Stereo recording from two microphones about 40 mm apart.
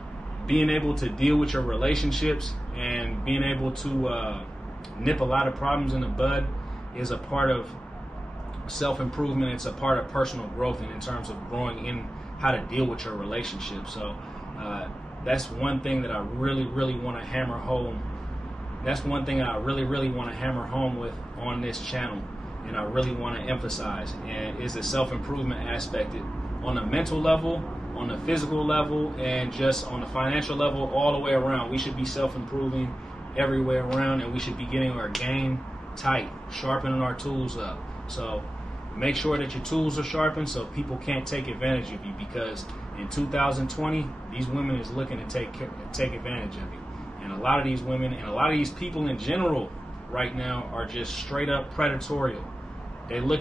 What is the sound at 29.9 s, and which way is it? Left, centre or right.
A man's voice, left.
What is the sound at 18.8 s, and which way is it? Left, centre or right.
A man's voice, centre.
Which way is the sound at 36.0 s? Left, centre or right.
Centre.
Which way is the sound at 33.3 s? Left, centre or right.
Centre.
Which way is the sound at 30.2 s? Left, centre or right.
Centre.